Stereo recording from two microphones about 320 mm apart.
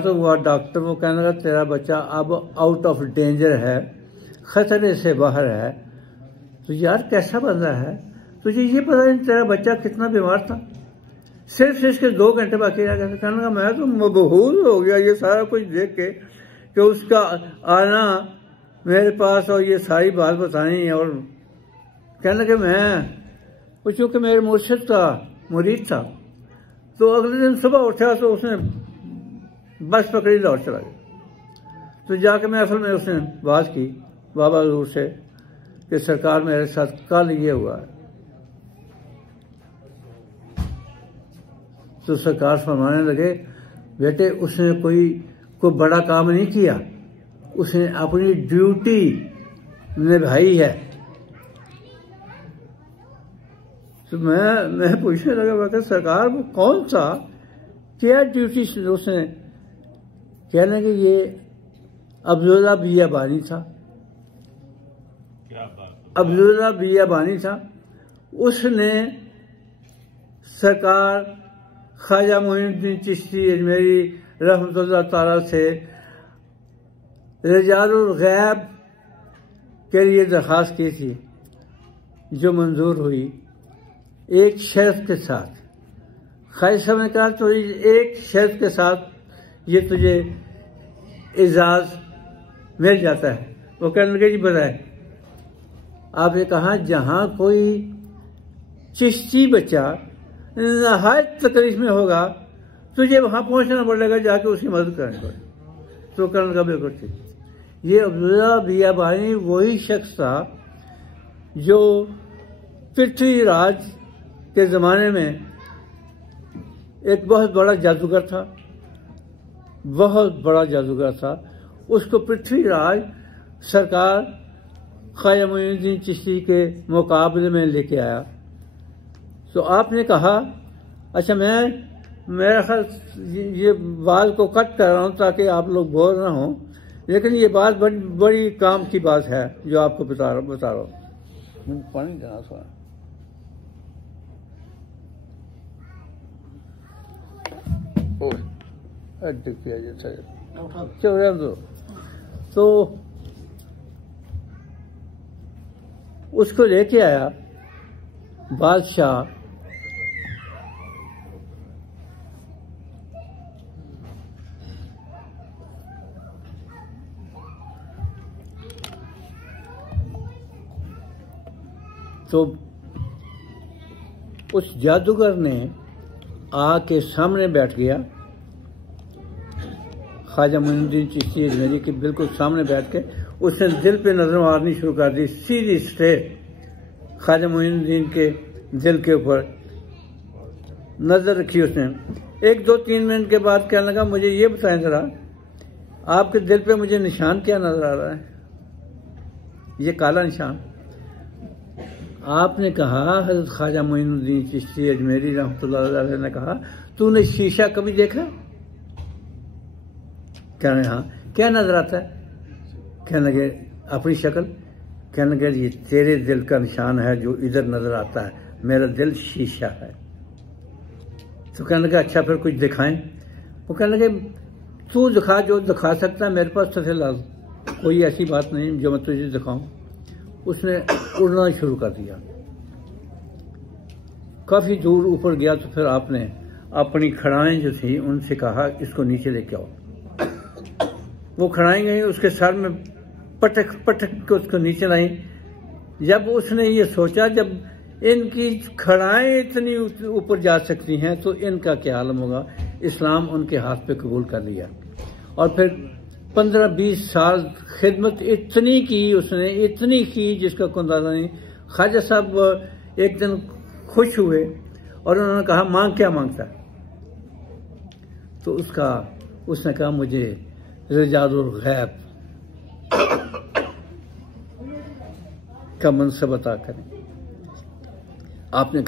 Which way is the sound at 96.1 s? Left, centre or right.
Centre.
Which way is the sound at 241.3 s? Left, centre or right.
Centre.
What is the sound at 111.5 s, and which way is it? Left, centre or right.
Speech, centre.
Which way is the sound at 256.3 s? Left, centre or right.
Centre.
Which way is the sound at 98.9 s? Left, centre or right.
Centre.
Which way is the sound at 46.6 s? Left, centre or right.
Centre.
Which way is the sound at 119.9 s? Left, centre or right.
Centre.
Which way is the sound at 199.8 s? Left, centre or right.
Centre.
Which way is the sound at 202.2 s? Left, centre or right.
Centre.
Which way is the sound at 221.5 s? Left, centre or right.
Centre.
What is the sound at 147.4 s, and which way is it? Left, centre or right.
Music, centre.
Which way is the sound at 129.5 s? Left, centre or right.
Centre.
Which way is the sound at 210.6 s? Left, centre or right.
Centre.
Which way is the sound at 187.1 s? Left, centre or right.
Centre.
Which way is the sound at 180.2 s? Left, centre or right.
Centre.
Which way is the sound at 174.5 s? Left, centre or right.
Centre.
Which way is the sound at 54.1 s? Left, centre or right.
Centre.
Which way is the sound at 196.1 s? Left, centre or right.
Centre.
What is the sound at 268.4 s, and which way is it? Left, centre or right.
A man's voice, centre.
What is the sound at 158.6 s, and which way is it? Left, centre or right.
A man's voice, centre.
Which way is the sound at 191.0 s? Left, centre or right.
Centre.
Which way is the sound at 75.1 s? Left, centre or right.
Centre.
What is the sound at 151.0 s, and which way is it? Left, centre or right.
A man's voice, centre.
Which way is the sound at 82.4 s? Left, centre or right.
Centre.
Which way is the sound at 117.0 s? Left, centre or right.
Centre.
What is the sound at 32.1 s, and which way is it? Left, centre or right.
A man's voice, centre.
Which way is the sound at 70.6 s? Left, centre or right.
Centre.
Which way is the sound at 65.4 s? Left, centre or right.
Right.